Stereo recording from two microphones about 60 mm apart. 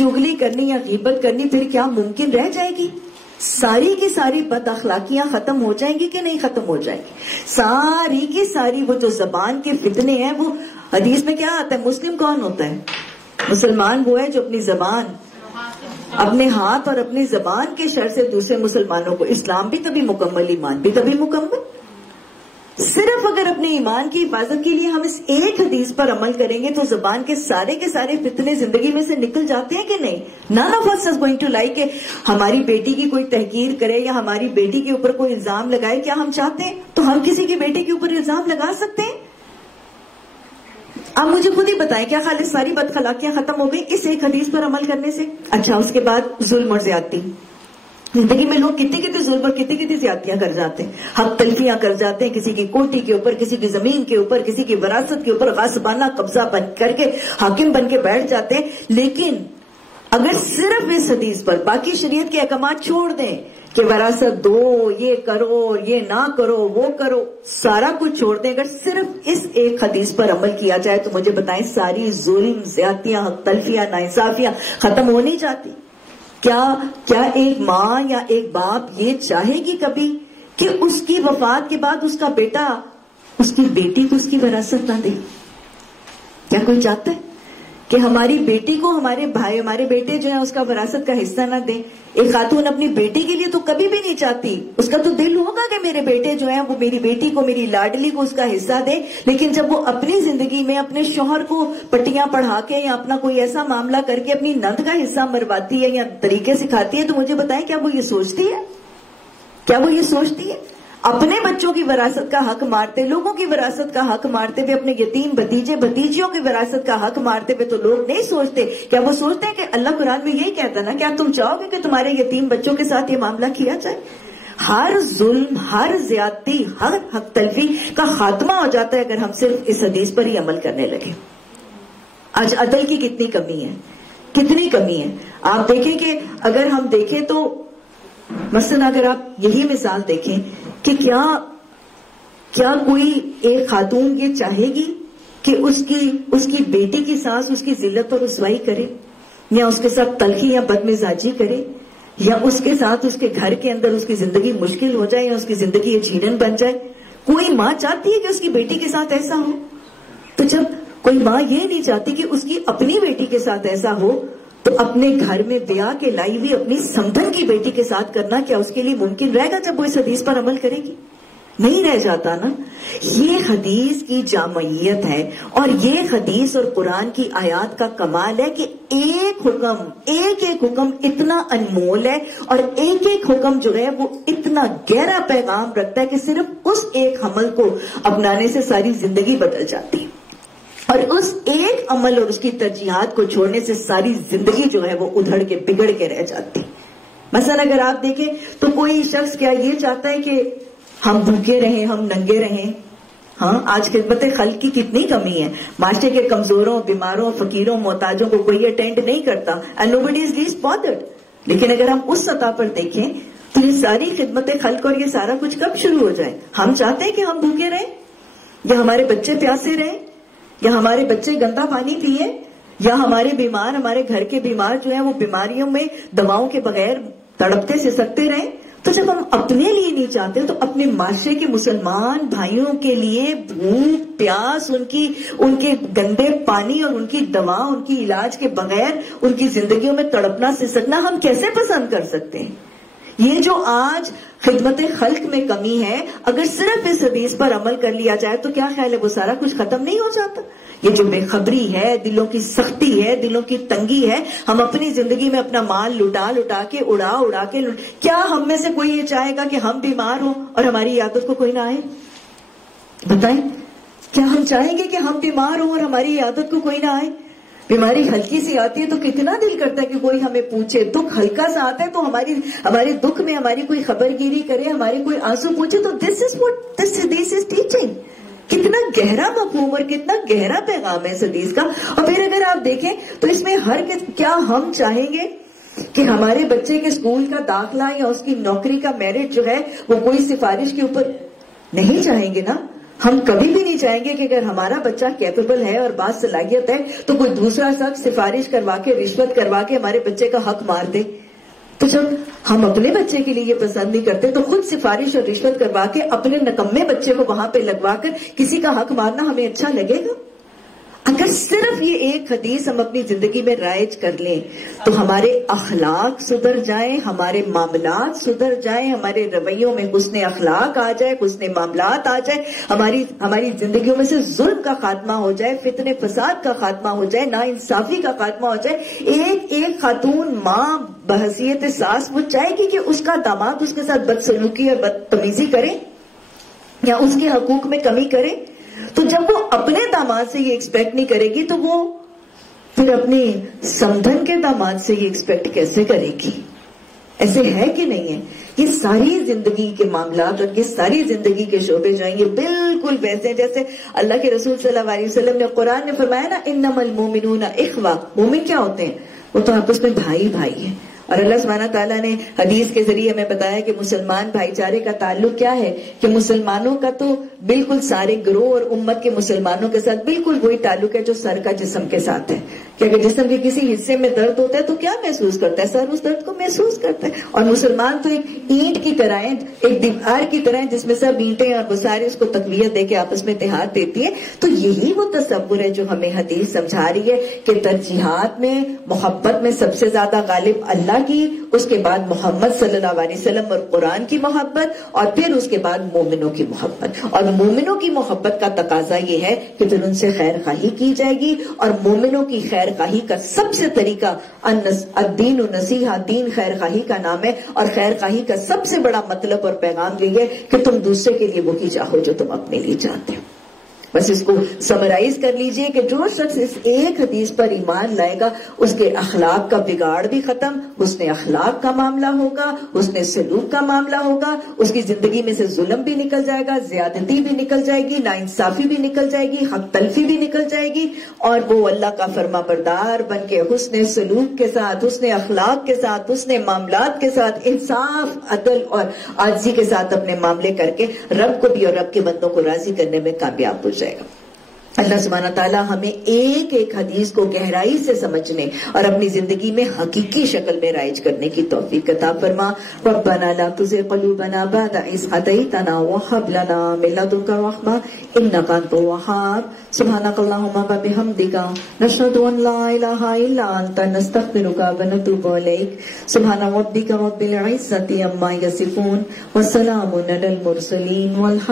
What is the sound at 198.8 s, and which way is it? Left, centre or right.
Speech, right.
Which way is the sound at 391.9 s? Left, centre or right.
Right.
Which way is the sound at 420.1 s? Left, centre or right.
Right.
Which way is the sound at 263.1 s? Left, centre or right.
Right.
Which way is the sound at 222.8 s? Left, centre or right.
Right.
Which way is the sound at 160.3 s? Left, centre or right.
Right.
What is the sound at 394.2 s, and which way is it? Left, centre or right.
A woman's voice, right.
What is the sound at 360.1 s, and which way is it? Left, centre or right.
A woman's voice, right.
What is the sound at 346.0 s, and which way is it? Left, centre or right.
A woman's voice, right.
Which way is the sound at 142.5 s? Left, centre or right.
Right.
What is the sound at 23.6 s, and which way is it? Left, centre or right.
A woman's voice, right.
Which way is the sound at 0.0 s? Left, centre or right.
Right.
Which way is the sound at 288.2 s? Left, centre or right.
Right.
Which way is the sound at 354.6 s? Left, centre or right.
Right.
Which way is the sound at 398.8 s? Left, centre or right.
Right.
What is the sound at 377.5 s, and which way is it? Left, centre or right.
A woman's voice, right.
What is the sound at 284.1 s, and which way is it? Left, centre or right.
A woman's voice, right.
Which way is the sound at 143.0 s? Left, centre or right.
Right.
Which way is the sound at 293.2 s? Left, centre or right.
Right.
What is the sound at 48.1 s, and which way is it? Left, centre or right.
Speech, right.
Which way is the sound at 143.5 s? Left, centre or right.
Right.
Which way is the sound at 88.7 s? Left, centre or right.
Right.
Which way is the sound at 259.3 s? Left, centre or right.
Right.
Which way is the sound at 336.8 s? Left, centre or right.
Right.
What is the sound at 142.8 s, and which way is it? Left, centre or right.
A man's voice, right.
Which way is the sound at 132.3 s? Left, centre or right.
Right.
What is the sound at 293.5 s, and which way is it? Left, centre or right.
A woman's voice, right.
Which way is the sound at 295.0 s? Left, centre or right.
Right.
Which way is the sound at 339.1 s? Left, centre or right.
Right.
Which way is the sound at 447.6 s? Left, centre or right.
Right.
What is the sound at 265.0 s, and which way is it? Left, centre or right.
A man's voice, right.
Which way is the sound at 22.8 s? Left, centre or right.
Right.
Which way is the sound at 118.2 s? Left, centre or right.
Right.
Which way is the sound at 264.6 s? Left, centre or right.
Right.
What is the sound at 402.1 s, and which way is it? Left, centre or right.
A woman's voice, right.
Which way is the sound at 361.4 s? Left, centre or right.
Right.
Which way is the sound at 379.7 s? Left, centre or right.
Right.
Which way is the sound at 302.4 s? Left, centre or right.
Right.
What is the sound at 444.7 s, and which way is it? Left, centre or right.
A woman's voice, right.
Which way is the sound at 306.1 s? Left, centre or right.
Right.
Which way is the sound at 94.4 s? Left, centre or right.
Right.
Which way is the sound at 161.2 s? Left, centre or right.
Right.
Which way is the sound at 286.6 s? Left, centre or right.
Right.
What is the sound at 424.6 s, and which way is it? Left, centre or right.
A woman's voice, right.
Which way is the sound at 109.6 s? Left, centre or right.
Right.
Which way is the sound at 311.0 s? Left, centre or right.
Right.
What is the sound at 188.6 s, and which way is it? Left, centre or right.
Speech, right.